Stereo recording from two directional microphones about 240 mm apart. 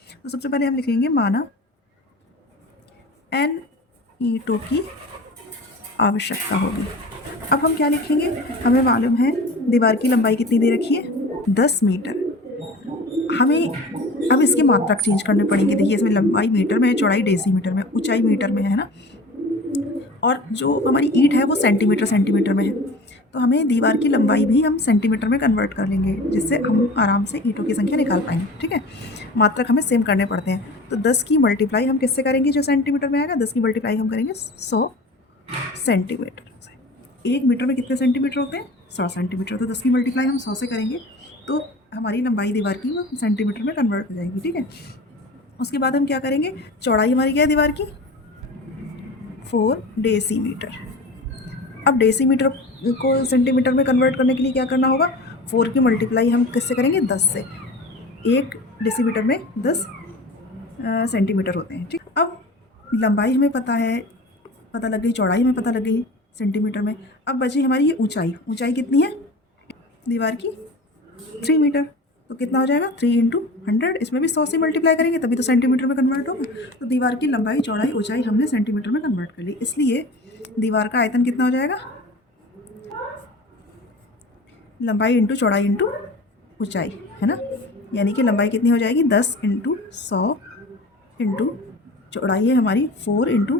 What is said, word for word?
तो सबसे पहले हम लिखेंगे माना एन ईंटों की आवश्यकता होगी। अब हम क्या लिखेंगे, हमें मालूम है दीवार की लंबाई कितनी दे रखी है, दस मीटर। हमें अब इसके मात्रक चेंज करने पड़ेंगे। देखिए इसमें लंबाई मीटर में है, चौड़ाई डेसीमीटर में, ऊंचाई मीटर में है ना, और जो हमारी ईंट है वो सेंटीमीटर सेंटीमीटर में है। तो हमें दीवार की लंबाई भी हम सेंटीमीटर में कन्वर्ट कर लेंगे, जिससे हम आराम से ईंटों की संख्या निकाल पाएंगे। ठीक है, मात्रक हमें सेम करने पड़ते हैं। तो दस की मल्टीप्लाई हम किससे करेंगे, जो सेंटीमीटर में आएगा, दस की मल्टीप्लाई हम करेंगे सौ सेंटीमीटर से। एक मीटर में कितने सेंटीमीटर होते हैं, सौ सेंटीमीटर। तो दस की मल्टीप्लाई हम सौ से करेंगे तो हमारी लंबाई दीवार की वो सेंटीमीटर में कन्वर्ट हो जाएगी। ठीक है, उसके बाद हम क्या करेंगे, चौड़ाई हमारी क्या है दीवार की, फोर डेसीमीटर। अब डेसीमीटर को सेंटीमीटर में कन्वर्ट करने के लिए क्या करना होगा, फोर की मल्टीप्लाई हम किससे करेंगे, दस से। एक डेसीमीटर में दस सेंटीमीटर होते हैं। ठीक, अब लंबाई हमें पता है, पता लग गई, चौड़ाई हमें पता लग गई सेंटीमीटर में। अब बची हमारी ये ऊंचाई। ऊंचाई कितनी है दीवार की, थ्री मीटर। तो कितना हो जाएगा, थ्री इंटू हंड्रेड। इसमें भी सौ से मल्टीप्लाई करेंगे तभी तो सेंटीमीटर में कन्वर्ट होगा। तो दीवार की लंबाई, चौड़ाई, ऊंचाई हमने सेंटीमीटर में कन्वर्ट कर ली। इसलिए दीवार का आयतन कितना हो जाएगा, लंबाई इंटू चौड़ाई इंटू ऊंचाई, है ना। यानी कि लंबाई कितनी हो जाएगी, दस इंटू सौ इंटू चौड़ाई है हमारी फोर इंटू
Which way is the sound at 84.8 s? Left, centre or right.
Left.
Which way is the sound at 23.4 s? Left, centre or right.
Left.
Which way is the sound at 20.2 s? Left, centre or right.
Left.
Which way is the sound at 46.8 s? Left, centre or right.
Left.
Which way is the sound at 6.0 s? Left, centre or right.
Left.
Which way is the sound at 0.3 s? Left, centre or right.
Left.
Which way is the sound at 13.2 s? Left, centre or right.
Left.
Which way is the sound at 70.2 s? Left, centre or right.
Left.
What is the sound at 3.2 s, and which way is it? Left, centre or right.
A woman's voice, left.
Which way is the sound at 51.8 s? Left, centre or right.
Left.